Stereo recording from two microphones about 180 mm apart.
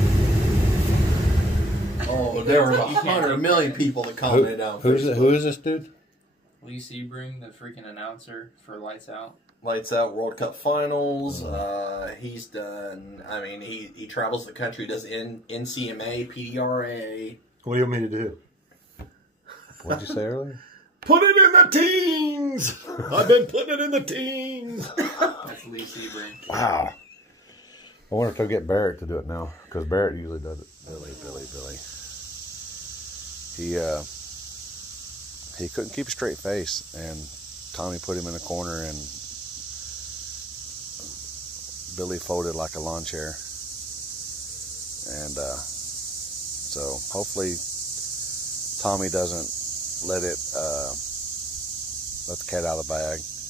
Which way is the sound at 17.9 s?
45° right (ahead or behind).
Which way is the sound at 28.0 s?
20° left (ahead or behind).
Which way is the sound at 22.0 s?
25° right (ahead or behind).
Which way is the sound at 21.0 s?
60° right (ahead or behind).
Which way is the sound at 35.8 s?
Centre (ahead or behind).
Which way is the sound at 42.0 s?
Centre (ahead or behind).